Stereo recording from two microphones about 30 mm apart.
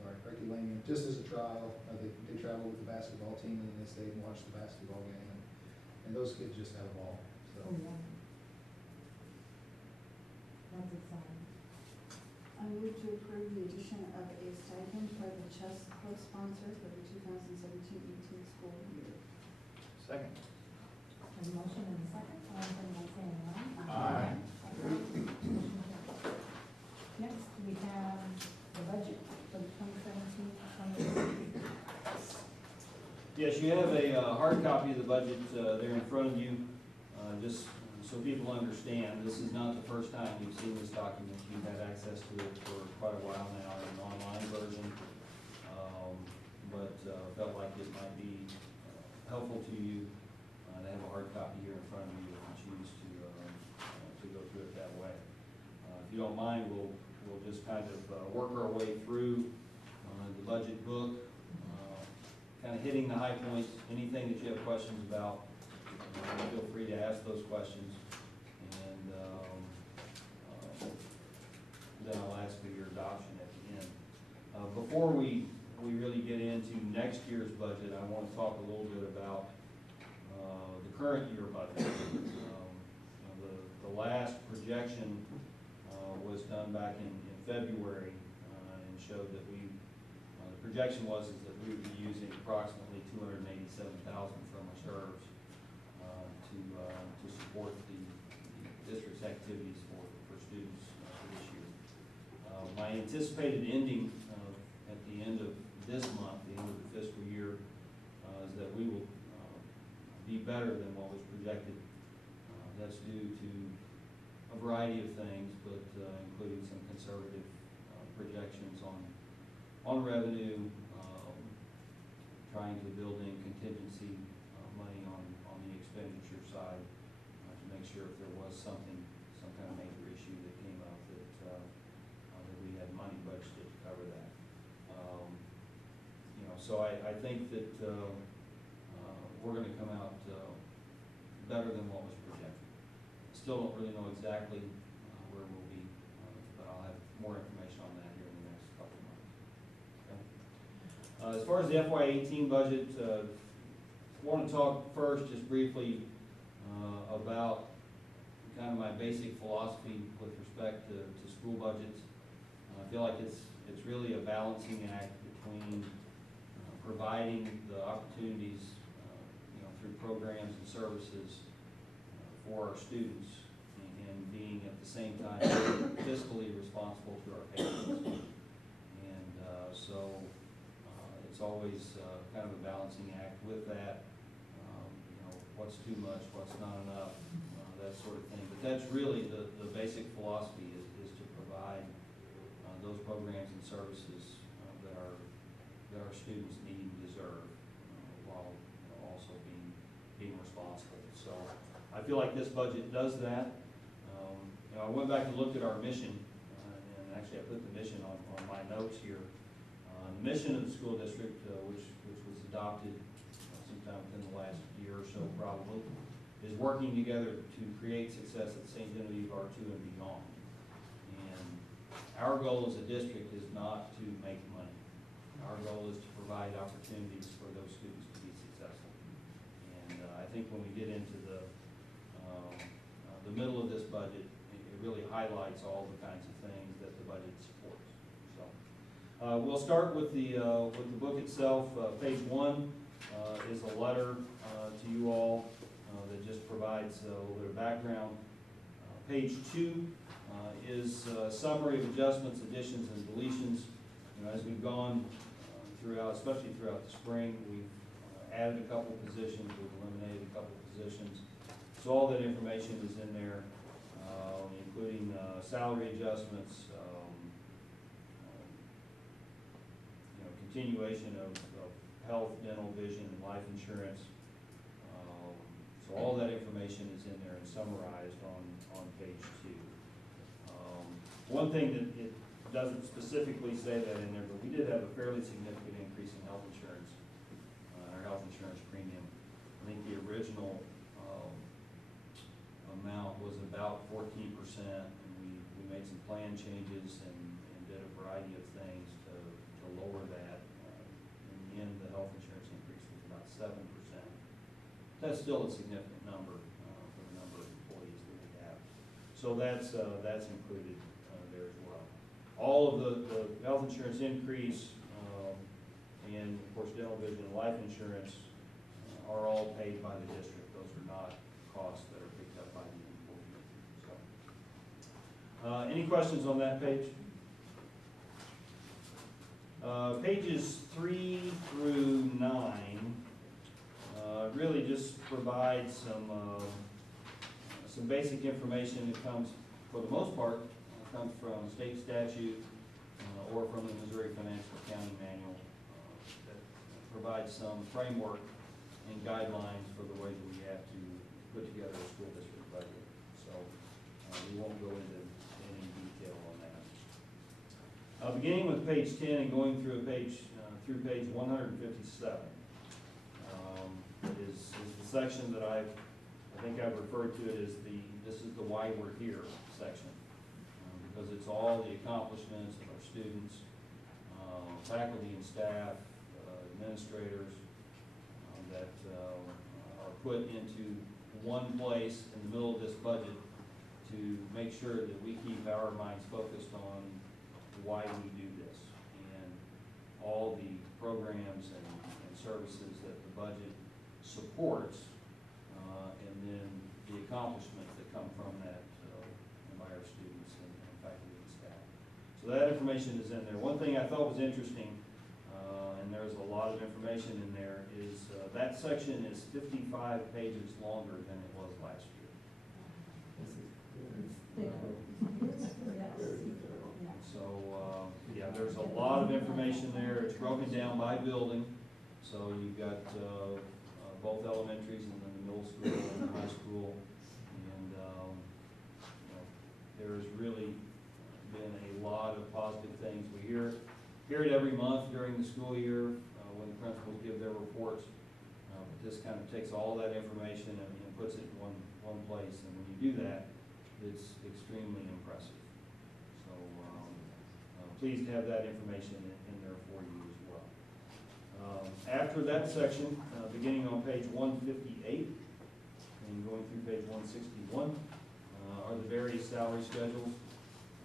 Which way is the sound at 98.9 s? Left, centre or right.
Centre.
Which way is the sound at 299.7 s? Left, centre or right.
Centre.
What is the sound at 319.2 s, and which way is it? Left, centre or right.
A man's voice, centre.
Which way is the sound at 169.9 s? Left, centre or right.
Centre.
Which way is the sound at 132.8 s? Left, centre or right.
Centre.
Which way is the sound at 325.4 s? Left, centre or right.
Centre.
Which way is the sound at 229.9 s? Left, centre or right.
Centre.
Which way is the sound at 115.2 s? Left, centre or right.
Centre.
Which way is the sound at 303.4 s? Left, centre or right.
Centre.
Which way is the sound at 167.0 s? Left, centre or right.
Centre.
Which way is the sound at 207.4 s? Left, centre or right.
Centre.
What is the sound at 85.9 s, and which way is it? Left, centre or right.
A man's voice, centre.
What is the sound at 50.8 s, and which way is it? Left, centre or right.
A man's voice, centre.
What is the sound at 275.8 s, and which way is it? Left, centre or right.
Speech, centre.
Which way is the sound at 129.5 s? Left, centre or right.
Centre.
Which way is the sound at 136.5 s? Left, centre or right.
Centre.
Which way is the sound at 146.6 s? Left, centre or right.
Centre.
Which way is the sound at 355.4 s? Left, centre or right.
Centre.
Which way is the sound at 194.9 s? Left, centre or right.
Centre.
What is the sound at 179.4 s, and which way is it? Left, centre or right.
Speech, centre.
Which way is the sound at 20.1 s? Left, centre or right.
Centre.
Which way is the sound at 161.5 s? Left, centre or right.
Centre.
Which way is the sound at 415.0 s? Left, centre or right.
Centre.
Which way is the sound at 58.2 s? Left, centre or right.
Centre.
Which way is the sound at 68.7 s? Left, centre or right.
Centre.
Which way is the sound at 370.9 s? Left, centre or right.
Centre.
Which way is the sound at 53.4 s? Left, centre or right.
Centre.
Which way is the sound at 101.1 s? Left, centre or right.
Centre.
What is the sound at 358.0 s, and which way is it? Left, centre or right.
A man's voice, centre.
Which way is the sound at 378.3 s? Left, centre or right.
Centre.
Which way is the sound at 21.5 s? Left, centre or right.
Centre.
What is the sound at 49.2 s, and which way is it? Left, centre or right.
A man's voice, centre.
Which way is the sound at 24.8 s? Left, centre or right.
Centre.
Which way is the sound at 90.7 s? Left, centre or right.
Centre.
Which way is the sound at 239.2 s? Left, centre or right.
Centre.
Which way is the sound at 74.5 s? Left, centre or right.
Centre.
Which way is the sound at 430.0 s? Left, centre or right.
Centre.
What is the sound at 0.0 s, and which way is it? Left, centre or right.
A man's voice, centre.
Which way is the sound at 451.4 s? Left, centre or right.
Centre.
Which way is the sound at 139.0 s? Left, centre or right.
Centre.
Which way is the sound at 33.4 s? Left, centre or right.
Centre.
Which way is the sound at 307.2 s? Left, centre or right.
Centre.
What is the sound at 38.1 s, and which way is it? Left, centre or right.
A man's voice, centre.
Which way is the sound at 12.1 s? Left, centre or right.
Centre.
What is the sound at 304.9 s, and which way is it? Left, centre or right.
A man's voice, centre.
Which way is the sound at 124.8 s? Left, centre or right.
Centre.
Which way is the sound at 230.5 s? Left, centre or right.
Centre.